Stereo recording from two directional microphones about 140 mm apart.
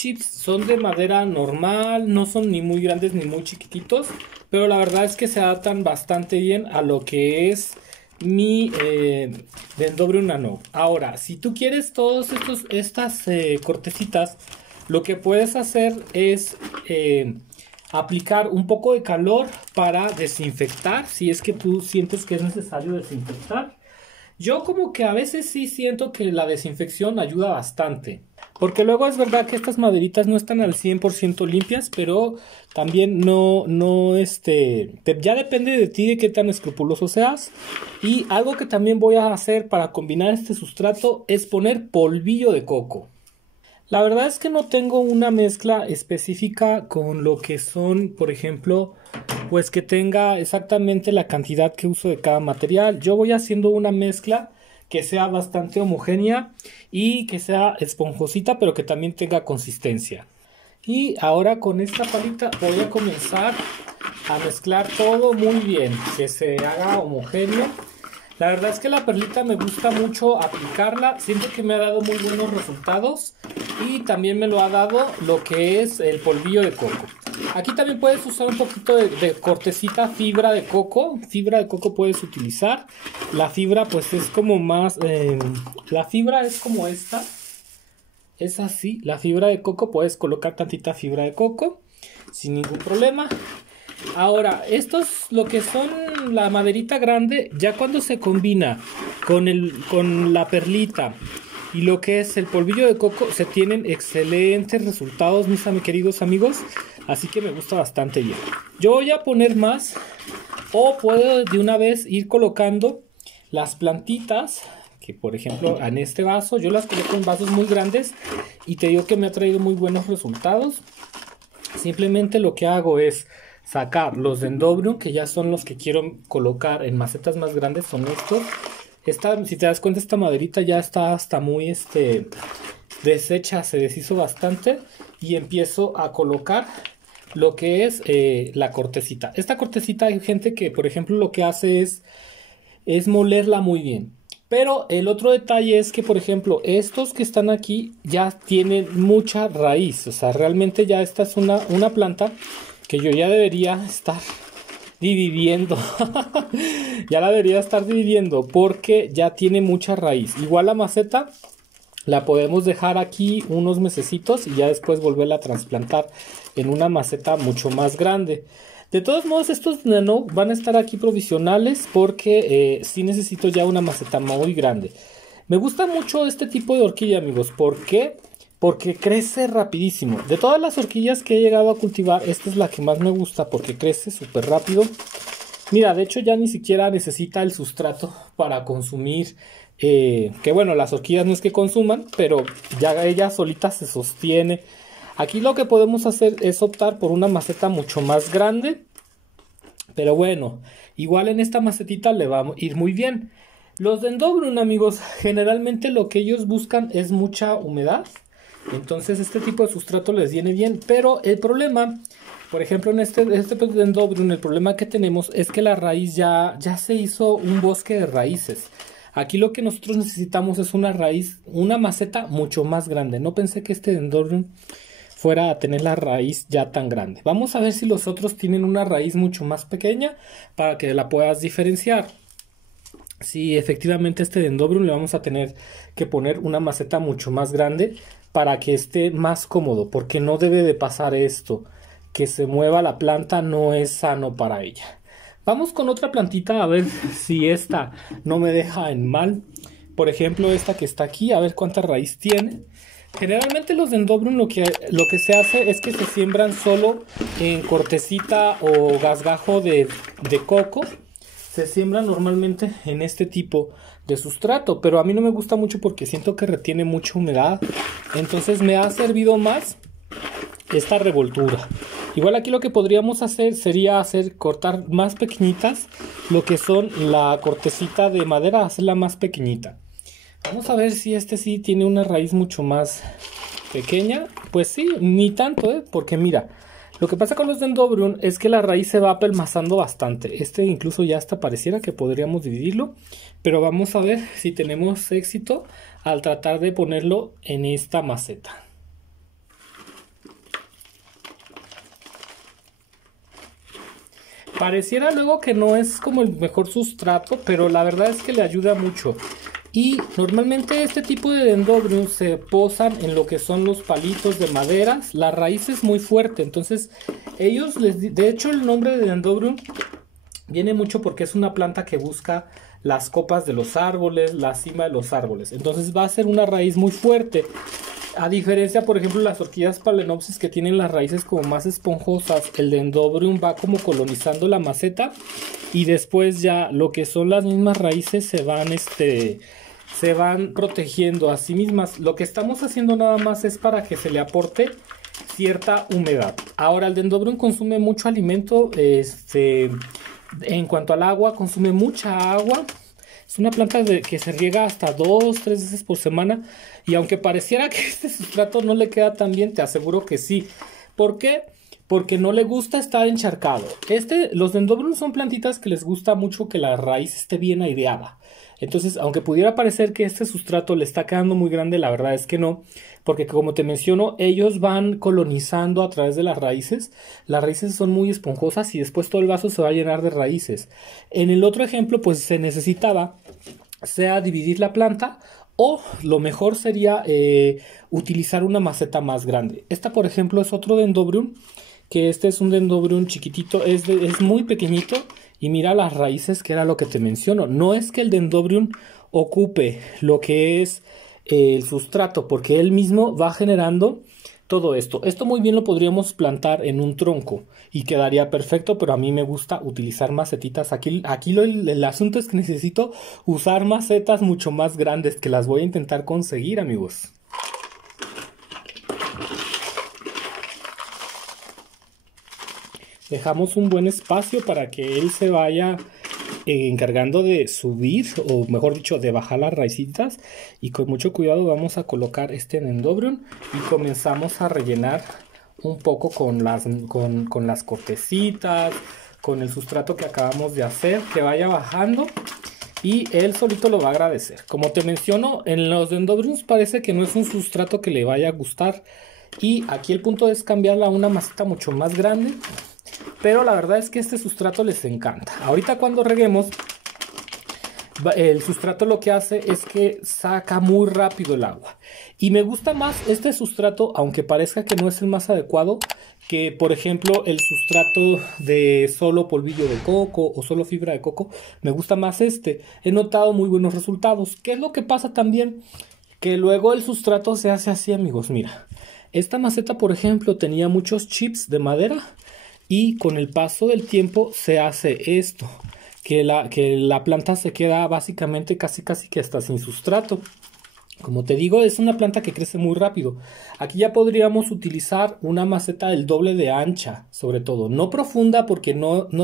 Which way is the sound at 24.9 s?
70° right (ahead or behind).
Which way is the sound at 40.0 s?
55° right (ahead or behind).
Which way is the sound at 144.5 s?
25° right (ahead or behind).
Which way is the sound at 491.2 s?
45° right (ahead or behind).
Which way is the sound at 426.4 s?
90° right.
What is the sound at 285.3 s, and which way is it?
Speech, 40° right (ahead or behind).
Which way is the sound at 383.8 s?
30° right (ahead or behind).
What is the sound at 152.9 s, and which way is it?
Speech, 40° right (ahead or behind).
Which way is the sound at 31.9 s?
40° right (ahead or behind).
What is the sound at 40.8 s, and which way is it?
Speech, 70° right (ahead or behind).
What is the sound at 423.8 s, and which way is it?
Speech, 50° right (ahead or behind).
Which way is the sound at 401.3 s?
30° right (ahead or behind).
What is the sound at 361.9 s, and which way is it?
Speech, 30° right (ahead or behind).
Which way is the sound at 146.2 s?
30° right (ahead or behind).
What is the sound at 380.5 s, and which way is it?
Speech, 35° right (ahead or behind).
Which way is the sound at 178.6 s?
20° right (ahead or behind).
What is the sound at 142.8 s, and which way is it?
A man's voice, 45° right (ahead or behind).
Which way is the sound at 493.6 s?
20° right (ahead or behind).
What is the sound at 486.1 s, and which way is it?
Speech, 50° right (ahead or behind).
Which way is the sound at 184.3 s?
20° right (ahead or behind).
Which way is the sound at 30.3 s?
75° right (ahead or behind).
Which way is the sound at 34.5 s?
35° right (ahead or behind).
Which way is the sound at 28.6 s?
20° right (ahead or behind).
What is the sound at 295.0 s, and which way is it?
Speech, 90° right.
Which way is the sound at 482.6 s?
60° right (ahead or behind).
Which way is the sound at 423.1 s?
40° right (ahead or behind).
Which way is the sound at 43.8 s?
30° right (ahead or behind).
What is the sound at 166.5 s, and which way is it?
Speech, 40° right (ahead or behind).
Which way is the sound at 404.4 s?
20° right (ahead or behind).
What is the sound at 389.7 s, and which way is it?
Speech, 75° right (ahead or behind).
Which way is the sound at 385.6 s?
55° right (ahead or behind).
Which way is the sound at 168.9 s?
15° right (ahead or behind).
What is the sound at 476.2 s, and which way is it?
Speech, 30° right (ahead or behind).